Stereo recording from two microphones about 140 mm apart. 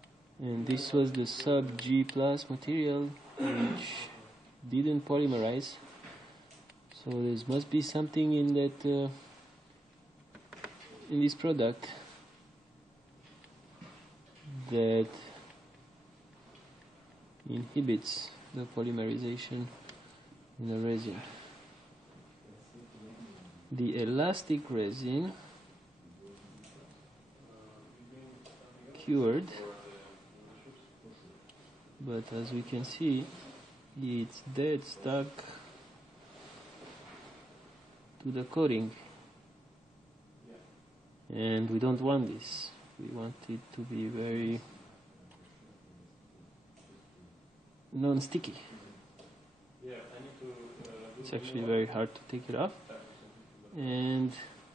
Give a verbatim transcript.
And this was the sub G plus material, which didn't polymerize. So there must be something in that uh, in this product that inhibits the polymerization in the resin. The elastic resin cured, but as we can see, it's dead stuck to the coating, and we don't want this. We want it to be very non-sticky. It's actually very hard to take it off, and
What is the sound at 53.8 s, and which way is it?
A man's voice, 50° right (ahead or behind).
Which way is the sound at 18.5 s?
35° right (ahead or behind).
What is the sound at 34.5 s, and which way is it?
A man's voice, 45° right (ahead or behind).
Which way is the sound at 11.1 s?
35° right (ahead or behind).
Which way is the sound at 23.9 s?
40° right (ahead or behind).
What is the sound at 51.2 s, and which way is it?
A man's voice, 40° right (ahead or behind).